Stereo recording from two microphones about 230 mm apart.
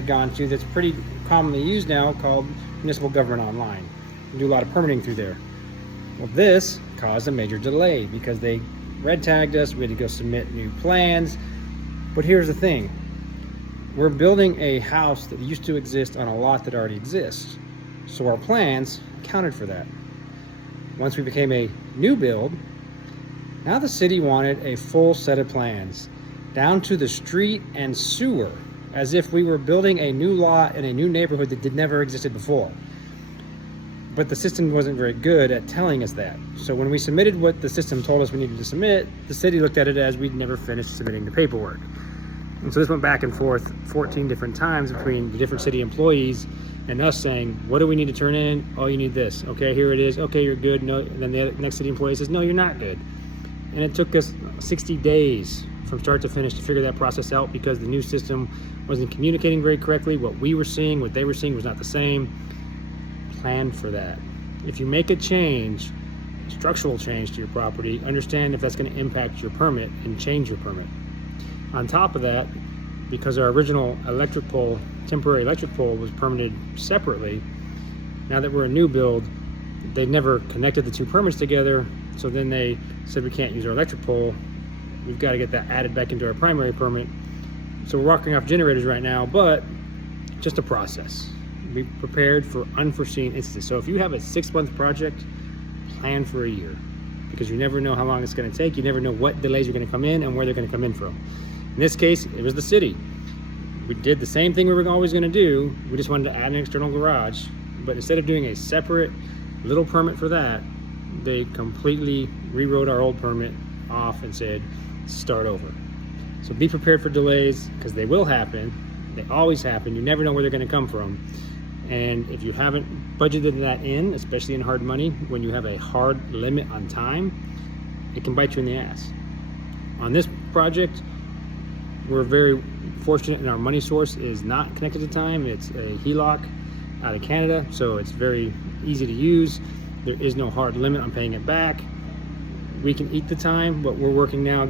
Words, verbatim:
gone to that's pretty commonly used now, called Municipal Government Online. You do a lot of permitting through there. Well, this caused a major delay because they red tagged us. We had to go submit new plans. But here's the thing. We're building a house that used to exist on a lot that already exists. So our plans accounted for that. Once we became a new build, now the city wanted a full set of plans, down to the street and sewer, as if we were building a new lot in a new neighborhood that did never existed before. But the system wasn't very good at telling us that. So when we submitted what the system told us we needed to submit, the city looked at it as we'd never finished submitting the paperwork. And so this went back and forth fourteen different times between the different city employees and us saying, what do we need to turn in? Oh, you need this. Okay, here it is. Okay, you're good. No. And then the next city employee says, no, you're not good. And it took us sixty days from start to finish to figure that process out because the new system wasn't communicating very correctly. What we were seeing, what they were seeing was not the same. Plan for that. If you make a change, a structural change to your property, understand if that's going to impact your permit and change your permit. On top of that, because our original electric pole, temporary electric pole, was permitted separately, now that we're a new build, they never connected the two permits together, so then they said we can't use our electric pole. We've got to get that added back into our primary permit. So we're walking off generators right now, but just a process. Be prepared for unforeseen instances. So if you have a six-month project, plan for a year, because you never know how long it's going to take. You never know what delays are going to come in and where they're going to come in from. In this case, it was the city. We did the same thing we were always going to do. We just wanted to add an external garage, but instead of doing a separate little permit for that, they completely rewrote our old permit off and said, start over. So be prepared for delays, because they will happen. They always happen. You never know where they're going to come from. And if you haven't budgeted that in, especially in hard money, when you have a hard limit on time, it can bite you in the ass. On this project, we're very fortunate in our money source is not connected to time. It's a H E L O C out of Canada, so it's very easy to use. There is no hard limit on paying it back. We can eat the time, but we're working now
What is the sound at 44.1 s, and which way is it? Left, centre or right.
Speech, centre.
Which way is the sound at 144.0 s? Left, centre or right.
Right.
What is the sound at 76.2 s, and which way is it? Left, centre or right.
Speech, right.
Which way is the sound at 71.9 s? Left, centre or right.
Right.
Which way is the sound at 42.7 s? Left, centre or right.
Centre.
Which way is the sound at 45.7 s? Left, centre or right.
Right.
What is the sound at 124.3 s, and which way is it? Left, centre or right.
Speech, right.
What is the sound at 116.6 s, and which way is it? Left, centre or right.
Speech, right.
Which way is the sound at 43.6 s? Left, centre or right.
Centre.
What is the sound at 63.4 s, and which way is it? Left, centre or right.
Speech, right.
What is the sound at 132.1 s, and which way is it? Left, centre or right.
Speech, right.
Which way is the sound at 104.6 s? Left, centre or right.
Right.